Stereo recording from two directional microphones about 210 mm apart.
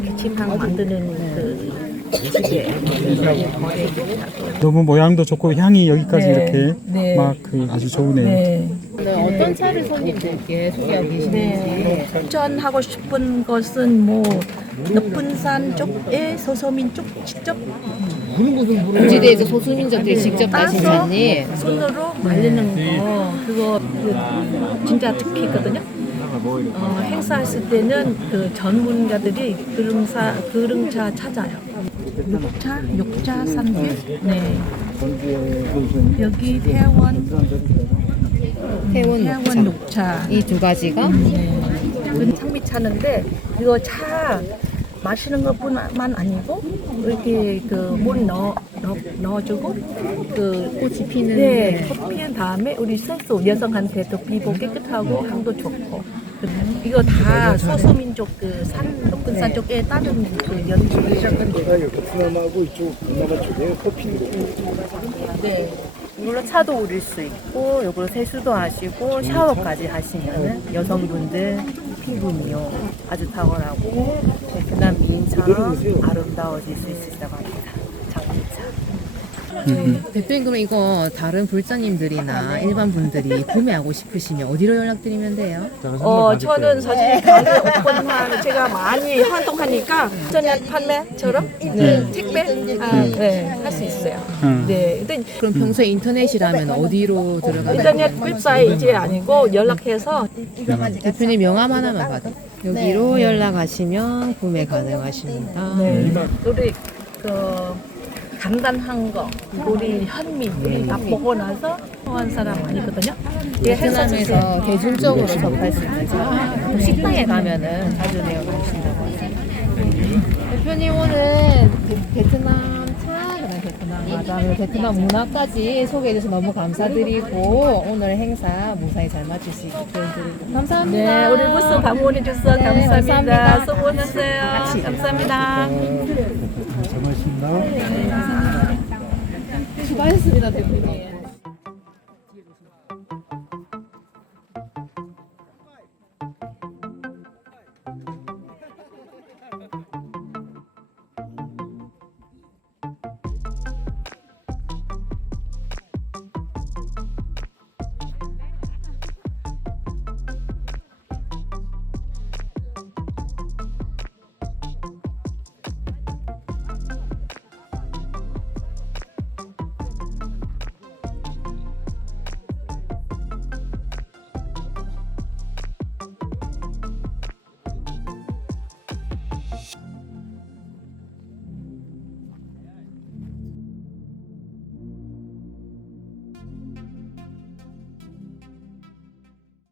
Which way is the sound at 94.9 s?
Centre (ahead or behind).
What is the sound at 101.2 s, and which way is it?
Speech, 40° right (ahead or behind).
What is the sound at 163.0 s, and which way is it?
Music, 10° left (ahead or behind).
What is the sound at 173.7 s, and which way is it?
Music, 10° left (ahead or behind).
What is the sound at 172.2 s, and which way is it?
Music, 10° left (ahead or behind).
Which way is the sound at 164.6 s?
10° right (ahead or behind).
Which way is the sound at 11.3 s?
5° left (ahead or behind).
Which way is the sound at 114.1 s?
35° left (ahead or behind).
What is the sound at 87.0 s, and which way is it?
Speech, 35° left (ahead or behind).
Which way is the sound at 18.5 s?
55° right (ahead or behind).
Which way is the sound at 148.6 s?
50° left (ahead or behind).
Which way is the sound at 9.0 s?
50° left (ahead or behind).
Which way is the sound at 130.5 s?
45° left (ahead or behind).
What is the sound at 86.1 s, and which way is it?
Speech, 5° left (ahead or behind).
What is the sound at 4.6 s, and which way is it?
Speech, 15° left (ahead or behind).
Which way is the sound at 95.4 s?
45° right (ahead or behind).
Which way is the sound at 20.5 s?
5° left (ahead or behind).